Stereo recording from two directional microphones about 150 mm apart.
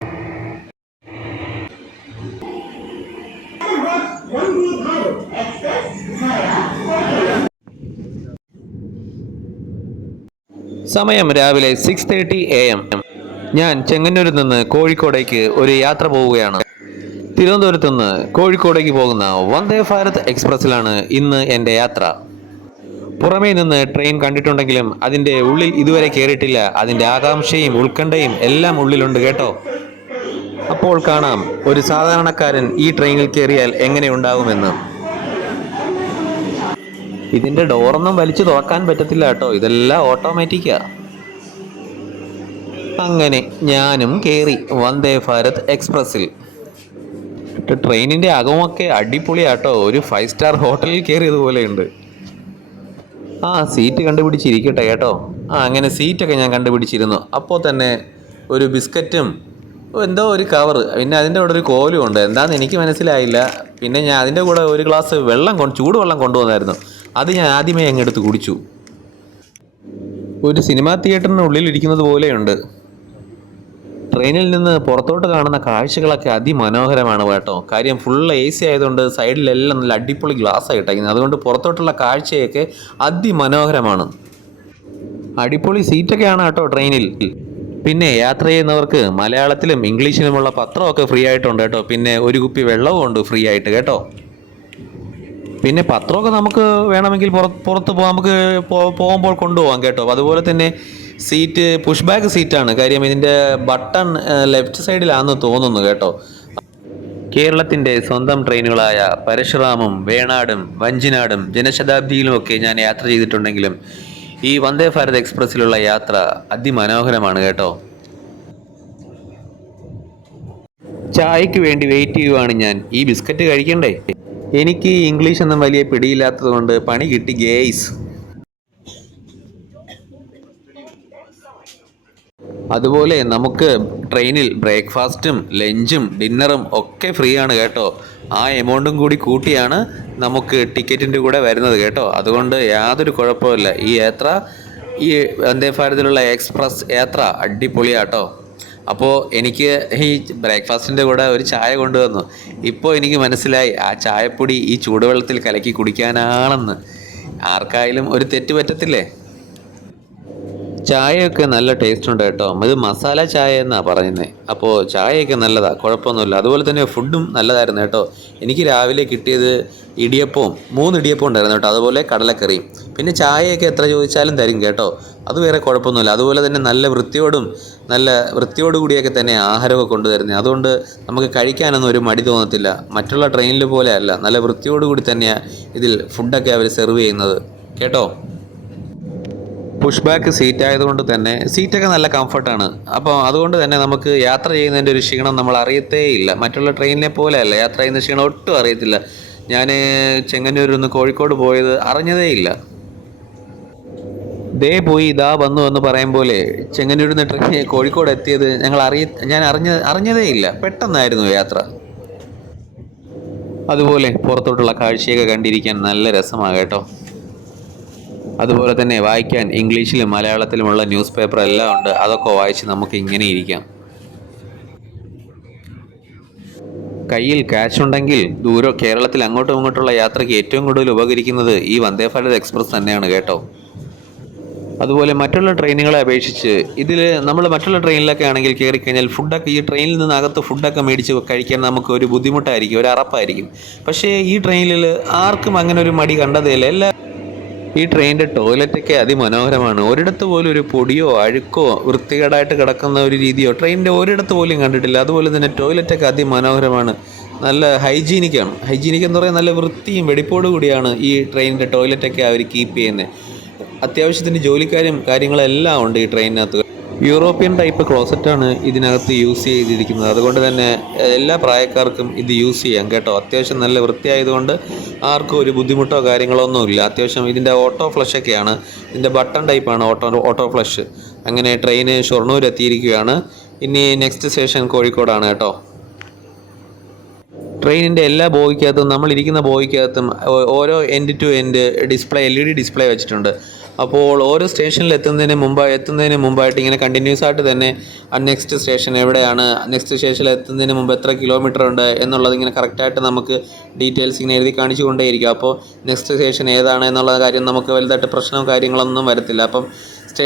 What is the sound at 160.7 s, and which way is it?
Speech, 45° right (ahead or behind).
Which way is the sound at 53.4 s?
50° right (ahead or behind).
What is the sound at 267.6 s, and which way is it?
Speech, 45° right (ahead or behind).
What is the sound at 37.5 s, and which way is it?
A man's voice, 50° right (ahead or behind).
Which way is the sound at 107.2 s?
45° right (ahead or behind).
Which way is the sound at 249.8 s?
45° right (ahead or behind).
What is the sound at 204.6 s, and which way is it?
Speech, 55° right (ahead or behind).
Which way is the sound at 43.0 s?
50° right (ahead or behind).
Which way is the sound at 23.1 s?
65° right (ahead or behind).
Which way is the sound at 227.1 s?
55° right (ahead or behind).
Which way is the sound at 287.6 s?
50° right (ahead or behind).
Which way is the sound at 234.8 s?
55° right (ahead or behind).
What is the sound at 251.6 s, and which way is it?
A man's voice, 40° right (ahead or behind).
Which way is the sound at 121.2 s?
60° right (ahead or behind).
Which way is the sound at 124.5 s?
40° right (ahead or behind).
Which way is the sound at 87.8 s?
70° right (ahead or behind).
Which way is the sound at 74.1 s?
55° right (ahead or behind).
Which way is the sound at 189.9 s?
55° right (ahead or behind).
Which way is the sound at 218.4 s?
65° right (ahead or behind).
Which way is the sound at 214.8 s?
50° right (ahead or behind).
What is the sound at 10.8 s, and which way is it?
Speech, 60° right (ahead or behind).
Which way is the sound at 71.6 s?
45° right (ahead or behind).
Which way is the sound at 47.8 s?
55° right (ahead or behind).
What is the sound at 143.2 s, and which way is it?
Speech, 50° right (ahead or behind).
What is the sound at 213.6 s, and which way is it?
Speech, 60° right (ahead or behind).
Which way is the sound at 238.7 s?
50° right (ahead or behind).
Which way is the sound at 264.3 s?
30° right (ahead or behind).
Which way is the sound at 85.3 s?
70° right (ahead or behind).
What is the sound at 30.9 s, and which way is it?
A man's voice, 40° right (ahead or behind).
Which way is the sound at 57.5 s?
25° right (ahead or behind).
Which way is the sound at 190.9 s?
50° right (ahead or behind).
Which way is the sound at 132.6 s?
50° right (ahead or behind).